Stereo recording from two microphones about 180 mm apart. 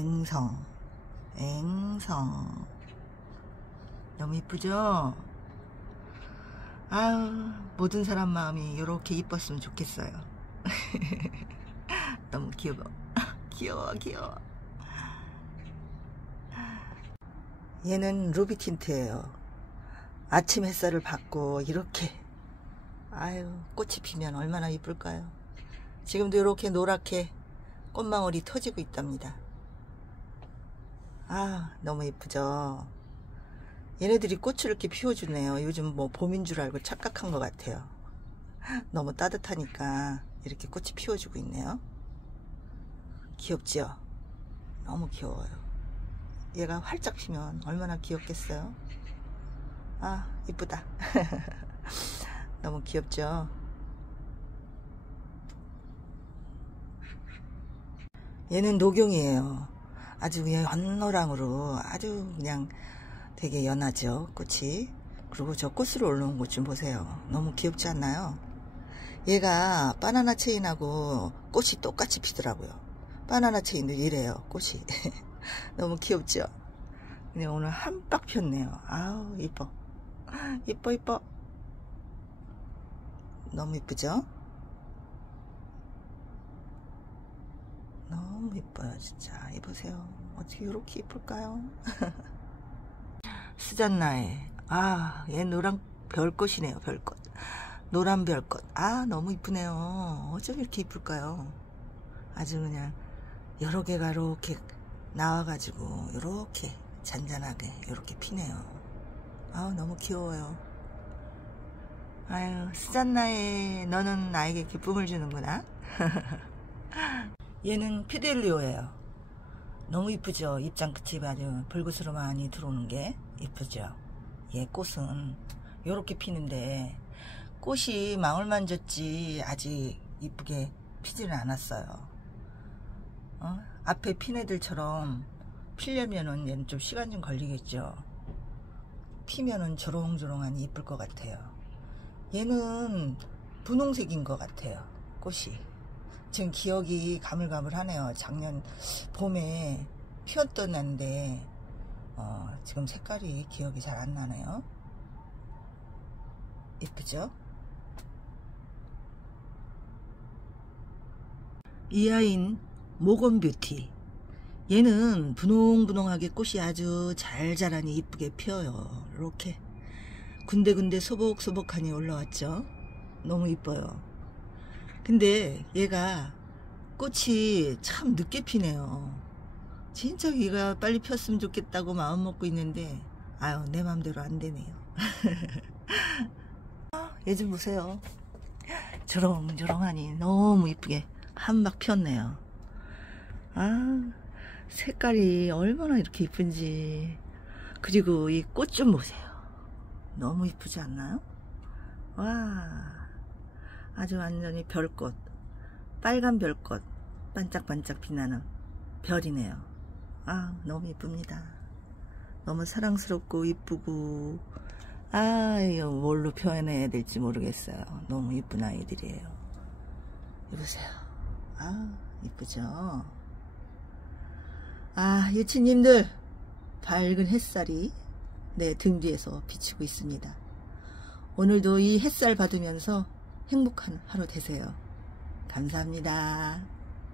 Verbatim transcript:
앵성, 앵성. 너무 이쁘죠? 아유, 모든 사람 마음이 이렇게 이뻤으면 좋겠어요. 너무 귀여워. 귀여워, 귀여워. 얘는 루비 틴트예요. 아침 햇살을 받고 이렇게, 아유, 꽃이 피면 얼마나 이쁠까요? 지금도 이렇게 노랗게 꽃망울이 터지고 있답니다. 아, 너무 예쁘죠? 얘네들이 꽃을 이렇게 피워주네요. 요즘 뭐 봄인 줄 알고 착각한 것 같아요. 너무 따뜻하니까 이렇게 꽃이 피워주고 있네요. 귀엽죠? 너무 귀여워요. 얘가 활짝 피면 얼마나 귀엽겠어요? 아, 이쁘다. 너무 귀엽죠? 얘는 녹용이에요. 아주 그냥 연노랑으로 아주 그냥 되게 연하죠, 꽃이. 그리고 저 꽃으로 올라온 것 좀 보세요. 너무 귀엽지 않나요? 얘가 바나나 체인하고 꽃이 똑같이 피더라고요. 바나나 체인도 이래요, 꽃이. 너무 귀엽죠? 근데 오늘 한박 폈네요. 아우, 이뻐. 이뻐, 이뻐. 너무 이쁘죠? 너무 이뻐요, 진짜. 이보세요. 어떻게 이렇게 이쁠까요? 스잔나에. 아, 얘 노란 별꽃이네요, 별꽃. 노란 별꽃. 아, 너무 이쁘네요. 어쩜 이렇게 이쁠까요? 아주 그냥 여러 개가 이렇게 나와가지고 이렇게 잔잔하게 이렇게 피네요. 아우, 너무 귀여워요. 아유, 스잔나에 너는 나에게 기쁨을 주는구나. 얘는 피델리오예요. 너무 이쁘죠? 입장 끝이 아주 붉으스로 많이 들어오는 게 이쁘죠? 얘 꽃은 요렇게 피는데 꽃이 망울만 졌지 아직 이쁘게 피지는 않았어요. 어? 앞에 핀 애들처럼 피려면은 얘는 좀 시간 좀 걸리겠죠. 피면은 조롱조롱하니 이쁠 것 같아요. 얘는 분홍색인 것 같아요, 꽃이. 지금 기억이 가물가물하네요. 작년 봄에 피었던 애인데 어, 지금 색깔이 기억이 잘 안 나네요. 이쁘죠? 이 아이는 모건뷰티. 얘는 분홍분홍하게 꽃이 아주 잘 자라니 이쁘게 피어요. 이렇게 군데군데 소복소복하니 올라왔죠. 너무 이뻐요. 근데 얘가 꽃이 참 늦게 피네요. 진짜 얘가 빨리 폈으면 좋겠다고 마음 먹고 있는데 아유, 내 맘대로 안 되네요. 얘 좀 보세요. 조롱조롱하니 너무 이쁘게 한박 폈네요. 아, 색깔이 얼마나 이렇게 이쁜지. 그리고 이 꽃 좀 보세요. 너무 이쁘지 않나요? 와, 아주 완전히 별꽃, 빨간 별꽃, 반짝반짝 빛나는 별이네요. 아, 너무 이쁩니다. 너무 사랑스럽고 이쁘고, 아, 이거 뭘로 표현해야 될지 모르겠어요. 너무 이쁜 아이들이에요. 이보세요. 아, 이쁘죠? 아, 유치님들, 밝은 햇살이 내 등 뒤에서 비치고 있습니다. 오늘도 이 햇살 받으면서 행복한 하루 되세요. 감사합니다.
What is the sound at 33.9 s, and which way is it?
Speech, 5° right (ahead or behind).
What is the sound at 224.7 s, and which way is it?
Speech, 25° right (ahead or behind).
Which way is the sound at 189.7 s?
5° right (ahead or behind).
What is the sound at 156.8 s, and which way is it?
Speech, 25° right (ahead or behind).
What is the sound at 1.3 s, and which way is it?
Speech, 15° right (ahead or behind).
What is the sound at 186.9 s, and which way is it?
A woman's voice, 20° right (ahead or behind).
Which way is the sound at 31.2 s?
5° right (ahead or behind).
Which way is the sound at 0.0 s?
20° right (ahead or behind).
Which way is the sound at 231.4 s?
25° right (ahead or behind).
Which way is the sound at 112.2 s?
10° left (ahead or behind).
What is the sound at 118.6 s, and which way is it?
Speech, 10° right (ahead or behind).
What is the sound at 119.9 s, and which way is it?
Speech, 10° right (ahead or behind).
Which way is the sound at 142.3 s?
20° right (ahead or behind).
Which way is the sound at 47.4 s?
5° right (ahead or behind).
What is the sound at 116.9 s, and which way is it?
Gasp, 10° left (ahead or behind).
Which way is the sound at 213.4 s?
15° right (ahead or behind).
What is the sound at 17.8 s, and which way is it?
Speech, 5° right (ahead or behind).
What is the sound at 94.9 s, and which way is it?
A woman's voice, 10° left (ahead or behind).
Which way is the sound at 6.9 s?
5° right (ahead or behind).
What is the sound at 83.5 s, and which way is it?
Speech, 20° left (ahead or behind).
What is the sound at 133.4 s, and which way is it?
Speech, 10° left (ahead or behind).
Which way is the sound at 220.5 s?
20° right (ahead or behind).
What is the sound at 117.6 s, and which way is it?
Speech, 10° right (ahead or behind).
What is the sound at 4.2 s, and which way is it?
Speech, 10° right (ahead or behind).